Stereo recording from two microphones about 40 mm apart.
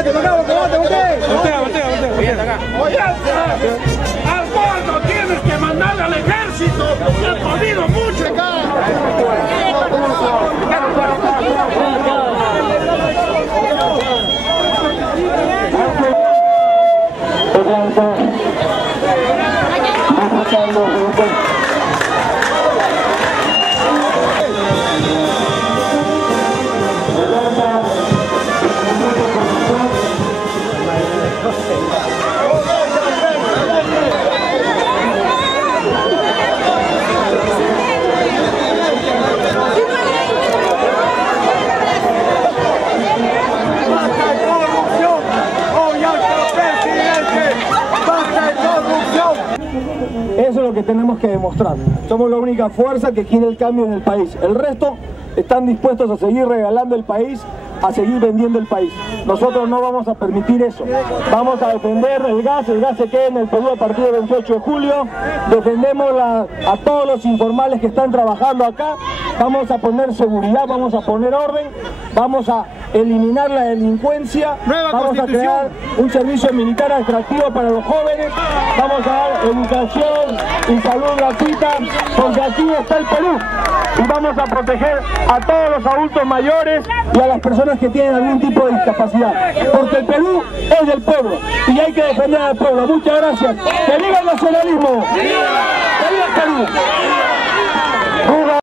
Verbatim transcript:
Que toca, voltea, voltea. Voltea, voltea, voltea. Oye, al gordo tienes que mandarle al ejército. Se ha jodido mucho acá. Eso es lo que tenemos que demostrar. Somos la única fuerza que quiere el cambio en el país. El resto están dispuestos a seguir regalando el país, a seguir vendiendo el país. Nosotros no vamos a permitir eso. Vamos a defender el gas, el gas se queda en el Perú a partir del veintiocho de julio. Defendemos la, a todos los informales que están trabajando acá. Vamos a poner seguridad, vamos a poner orden, vamos a eliminar la delincuencia, vamos a crear un servicio militar atractivo para los jóvenes, vamos a dar educación y salud gratuita, porque aquí está el Perú. Y vamos a proteger a todos los adultos mayores y a las personas que tienen algún tipo de discapacidad, porque el Perú es del pueblo y hay que defender al pueblo. Muchas gracias. ¡Que viva el nacionalismo! ¡Que viva el Perú!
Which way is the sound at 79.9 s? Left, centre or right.
Centre.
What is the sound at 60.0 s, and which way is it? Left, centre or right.
A man's voice, centre.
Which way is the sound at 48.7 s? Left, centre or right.
Centre.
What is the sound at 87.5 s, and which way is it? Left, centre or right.
Speech, centre.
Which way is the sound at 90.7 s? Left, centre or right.
Centre.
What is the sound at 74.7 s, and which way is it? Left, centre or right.
A man's voice, left.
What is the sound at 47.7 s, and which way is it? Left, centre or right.
Chatter, centre.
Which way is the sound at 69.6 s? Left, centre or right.
Centre.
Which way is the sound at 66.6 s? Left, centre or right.
Centre.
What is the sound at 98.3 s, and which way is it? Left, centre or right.
Run, centre.